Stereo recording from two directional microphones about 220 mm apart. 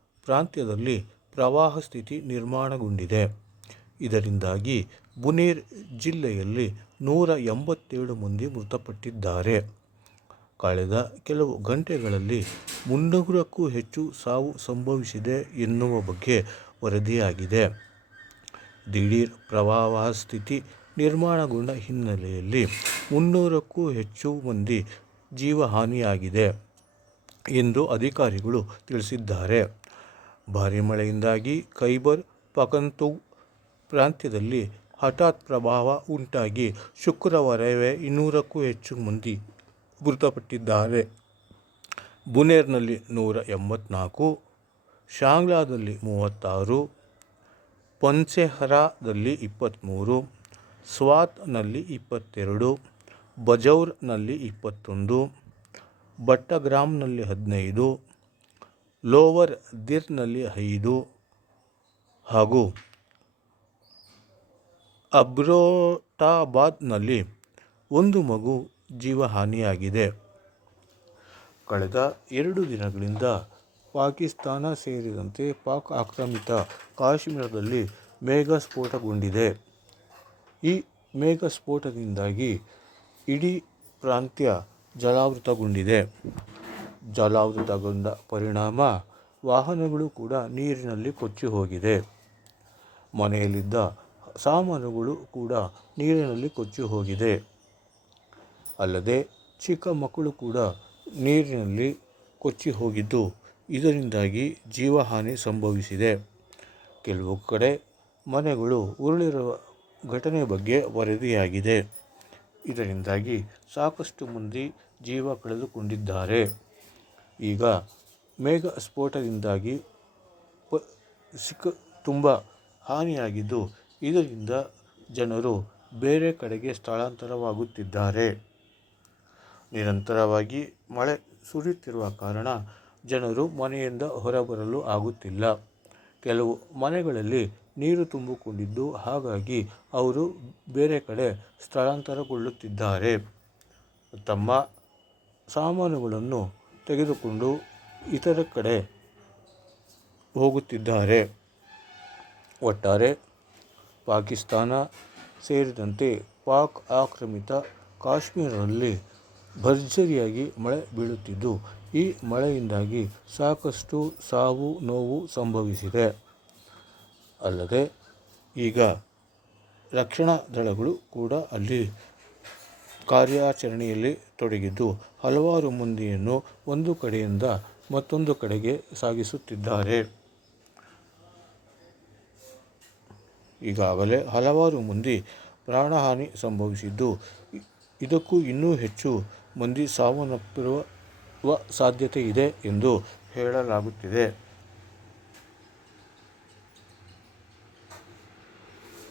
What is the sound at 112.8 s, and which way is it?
Speech, 5° right (ahead or behind).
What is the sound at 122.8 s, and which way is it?
Speech, centre (ahead or behind).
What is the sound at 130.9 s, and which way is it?
Speech, 15° left (ahead or behind).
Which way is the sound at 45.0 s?
30° right (ahead or behind).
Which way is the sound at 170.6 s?
30° right (ahead or behind).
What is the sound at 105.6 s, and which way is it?
Speech, 35° right (ahead or behind).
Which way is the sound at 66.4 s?
30° right (ahead or behind).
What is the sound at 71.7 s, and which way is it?
Speech, 10° left (ahead or behind).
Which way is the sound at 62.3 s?
30° right (ahead or behind).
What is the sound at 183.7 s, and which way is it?
Speech, 25° right (ahead or behind).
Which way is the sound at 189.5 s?
50° right (ahead or behind).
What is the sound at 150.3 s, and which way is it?
Speech, 30° right (ahead or behind).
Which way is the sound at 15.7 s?
50° right (ahead or behind).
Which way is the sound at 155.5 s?
15° right (ahead or behind).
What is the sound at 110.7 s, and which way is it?
Speech, 25° right (ahead or behind).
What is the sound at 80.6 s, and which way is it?
Speech, 20° right (ahead or behind).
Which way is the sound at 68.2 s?
35° right (ahead or behind).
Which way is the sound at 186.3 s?
50° right (ahead or behind).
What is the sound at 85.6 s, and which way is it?
Speech, 40° right (ahead or behind).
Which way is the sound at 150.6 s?
50° right (ahead or behind).